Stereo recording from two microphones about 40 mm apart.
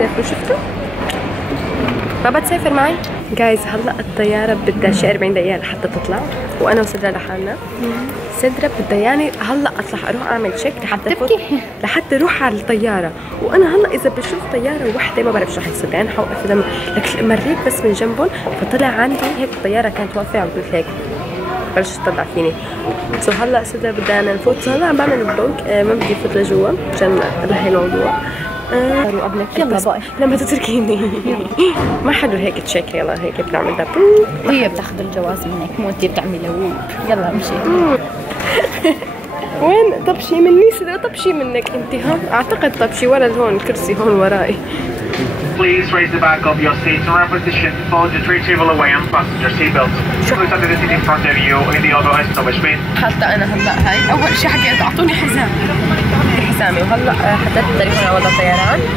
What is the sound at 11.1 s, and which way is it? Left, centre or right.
A woman's voice, right.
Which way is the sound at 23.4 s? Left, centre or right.
Centre.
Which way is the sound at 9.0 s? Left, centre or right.
Centre.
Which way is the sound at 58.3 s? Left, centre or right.
Centre.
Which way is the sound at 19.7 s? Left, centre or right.
Centre.